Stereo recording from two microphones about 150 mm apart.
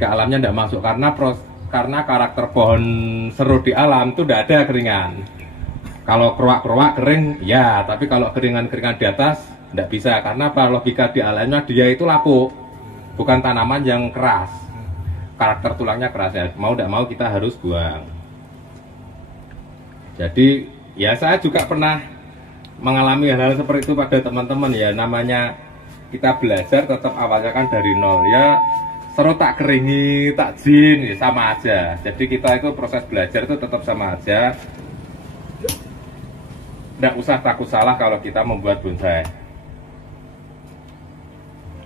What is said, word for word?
Ke alamnya tidak masuk karena pros, karena karakter pohon serut di alam itu tidak ada keringan. Kalau keruak-keruak kering, ya, tapi kalau keringan-keringan di atas tidak bisa. Karena apa? Logika di alamnya dia itu lapuk, bukan tanaman yang keras. Karakter tulangnya keras ya. Mau tidak mau kita harus buang. Jadi ya saya juga pernah mengalami hal-hal seperti itu pada teman-teman ya. Namanya kita belajar tetap awalnya kan dari nol ya. Serut tak keringi, tak jin, ya sama aja. Jadi kita itu proses belajar itu tetap sama aja. Tidak usah takut salah kalau kita membuat bonsai.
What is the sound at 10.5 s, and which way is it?
A man's voice, 65° right (ahead or behind).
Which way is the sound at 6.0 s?
60° right (ahead or behind).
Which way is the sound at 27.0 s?
60° right (ahead or behind).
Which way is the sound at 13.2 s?
65° right (ahead or behind).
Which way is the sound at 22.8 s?
60° right (ahead or behind).